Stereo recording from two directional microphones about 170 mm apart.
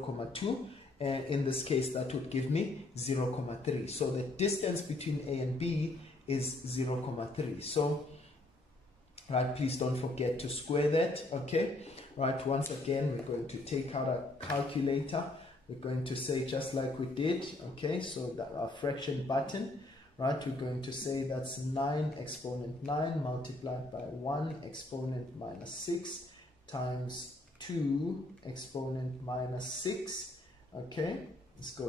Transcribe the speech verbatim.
comma two. Uh, in this case, that would give me zero comma three. So the distance between A and B is zero comma three. So, right, please don't forget to square that, okay? Right, once again, we're going to take out a calculator. We're going to say just like we did, okay? So that our fraction button, right? We're going to say that's nine exponent nine multiplied by one exponent minus six times two exponent minus six, okay? Let's go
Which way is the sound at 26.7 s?
25° left (ahead or behind).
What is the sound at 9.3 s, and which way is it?
Speech, 35° left (ahead or behind).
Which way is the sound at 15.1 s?
30° left (ahead or behind).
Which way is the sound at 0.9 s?
35° left (ahead or behind).